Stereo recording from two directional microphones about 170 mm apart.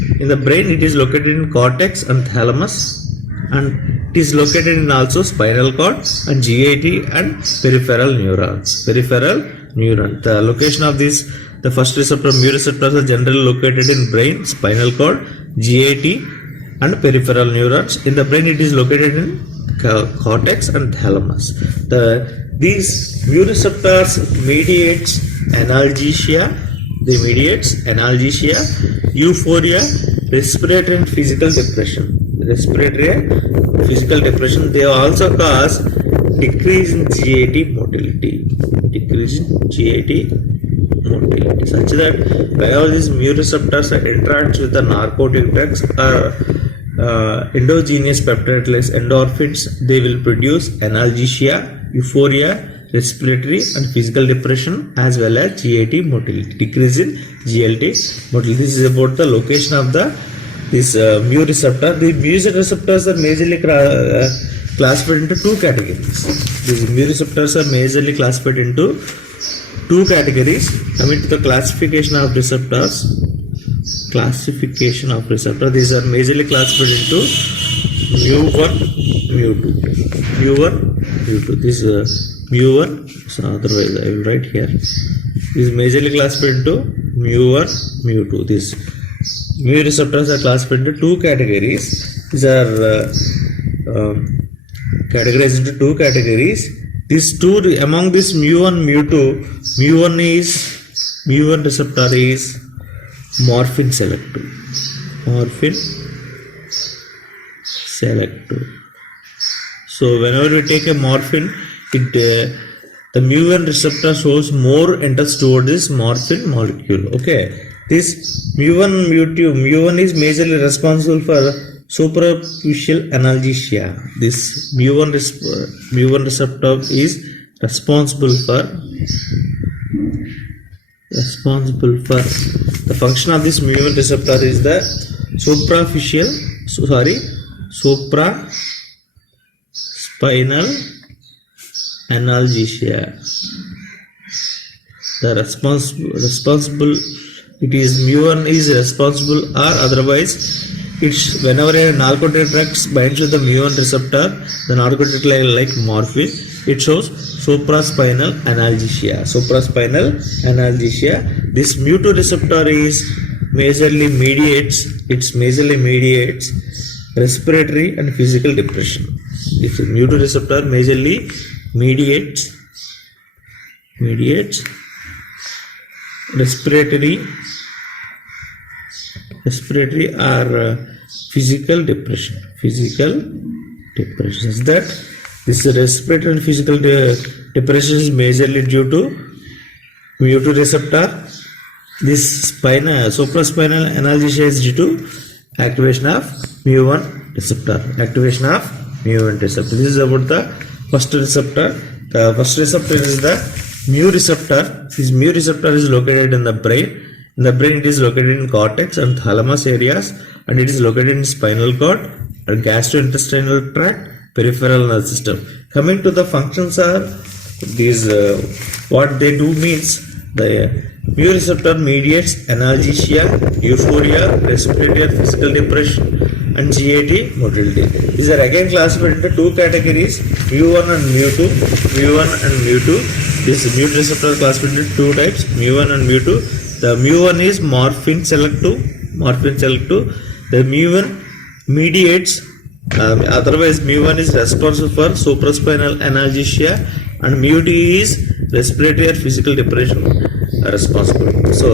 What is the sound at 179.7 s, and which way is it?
A man's voice, 35° left (ahead or behind).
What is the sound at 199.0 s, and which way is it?
Speech, 15° left (ahead or behind).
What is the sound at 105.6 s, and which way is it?
A man's voice, 40° left (ahead or behind).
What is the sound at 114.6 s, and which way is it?
A man's voice, 30° left (ahead or behind).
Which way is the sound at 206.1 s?
30° left (ahead or behind).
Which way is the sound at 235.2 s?
35° left (ahead or behind).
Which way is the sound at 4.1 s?
40° left (ahead or behind).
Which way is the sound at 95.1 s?
35° left (ahead or behind).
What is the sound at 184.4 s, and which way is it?
A man's voice, 35° left (ahead or behind).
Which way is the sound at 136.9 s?
35° left (ahead or behind).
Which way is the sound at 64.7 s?
25° left (ahead or behind).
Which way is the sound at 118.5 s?
40° left (ahead or behind).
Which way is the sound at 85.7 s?
35° left (ahead or behind).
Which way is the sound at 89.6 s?
35° left (ahead or behind).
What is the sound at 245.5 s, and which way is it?
A man's voice, 30° left (ahead or behind).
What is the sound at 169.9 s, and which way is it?
A man's voice, 35° left (ahead or behind).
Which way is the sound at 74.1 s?
40° left (ahead or behind).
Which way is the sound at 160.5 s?
40° left (ahead or behind).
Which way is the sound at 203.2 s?
25° left (ahead or behind).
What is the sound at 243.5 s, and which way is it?
Speech, 35° left (ahead or behind).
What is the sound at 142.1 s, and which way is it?
A man's voice, 30° left (ahead or behind).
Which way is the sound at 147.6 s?
30° left (ahead or behind).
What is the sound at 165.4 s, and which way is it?
A man's voice, 40° left (ahead or behind).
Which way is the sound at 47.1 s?
25° left (ahead or behind).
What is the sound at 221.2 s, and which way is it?
A man's voice, 40° left (ahead or behind).